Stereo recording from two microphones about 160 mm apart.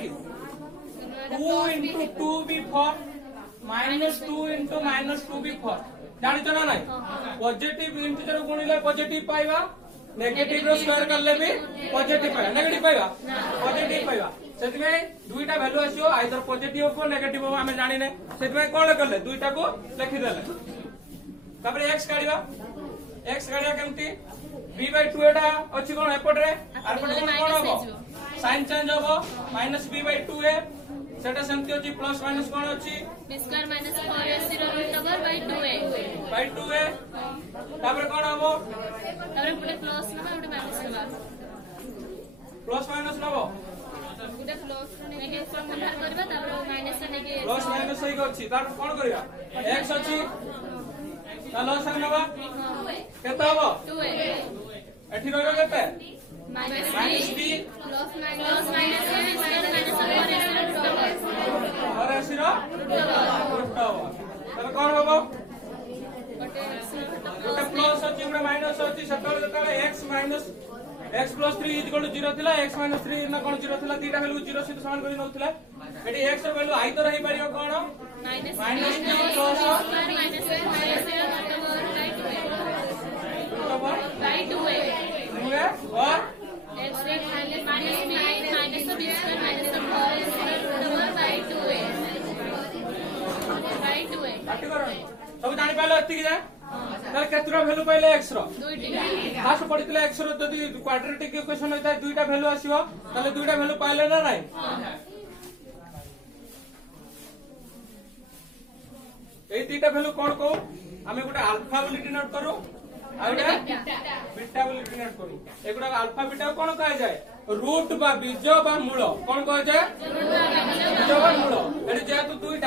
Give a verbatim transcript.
two into to be four minus two into minus to be four जानी ना ना positive integer गुणिले positive पाइबा नेगेटिव रो square करले भी पॉजिटिव पाइबा नेगेटिव पाइबा पॉजिटिव पाइबा सेति में दुईटा वैल्यू आसियो आइदर पॉजिटिव हो नेगेटिव हो हमें जानि ने सेति में कोन करले दुईटा को लिखि देले तापर x काढिबा x काढिया केमती b by टू एटा अछि कोन एपट रे आरपट कोन कोन हो साइन चेंज हो माइनस b by टू ए सेटा सेमती अछि प्लस माइनस कोन अछि b square minus four a row root over by to a by to a तापर कोन हो तापर पुटे प्लस नबा पुटे माइनस नबा प्लस माइनस नबो पुटे प्लस नेगेटिव फॉर्म बाहर करबा तापर माइनस नेगेटिव प्लस माइनस सही अछि तापर कोन करबा x अछि चलो सर नबा केता हो टू a एठी रहबा केते minus b plus minus minus और ऐसी रो रूट ओवर तब कोन होबो गोटे प्लस अछि गोटे माइनस अछि सेतल जतले x minus x plus three is equal to zero थिला x माइनस थ्री ना कोन जीरो थिला तीटा वैल्यू जीरो से समान करि नउथिला एटी x रो वैल्यू आइदर रही परियो कोन minus minus plus minus minus by to a और x minus minus b minus b square minus four over by to a by to a काटी करो सब जानि पालो एति कि जा तार केतरा वैल्यू पाइले x रो दुईटा फास्ट पडितले x रो जदी क्वाड्रेटिक इक्वेशन होइता दुईटा वैल्यू आसीबो ताले दुईटा वैल्यू पाइले ना नाही ए तीटा वैल्यू कोन को हमें गोटे अल्फा बोली डिनोट करू आउडा बीटा बोली डिनोट करू एगुडा अल्फा बीटा कोन कहा जाय रूट बा बीज बा मूल कोन कहा जाय बीज बा मूल एडी जेतु दुईटा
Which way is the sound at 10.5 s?
30° right (ahead or behind).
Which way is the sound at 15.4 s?
15° right (ahead or behind).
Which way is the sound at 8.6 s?
25° right (ahead or behind).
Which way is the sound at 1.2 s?
90° right.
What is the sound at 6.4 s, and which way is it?
Speech, 25° right (ahead or behind).